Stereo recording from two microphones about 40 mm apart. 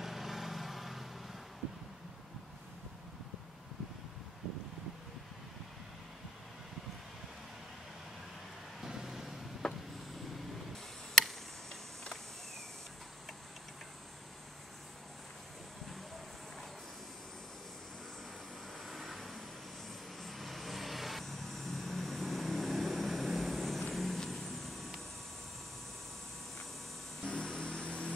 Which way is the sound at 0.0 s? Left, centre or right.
Centre.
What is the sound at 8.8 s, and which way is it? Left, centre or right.
Vehicle, centre.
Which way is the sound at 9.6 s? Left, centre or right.
Centre.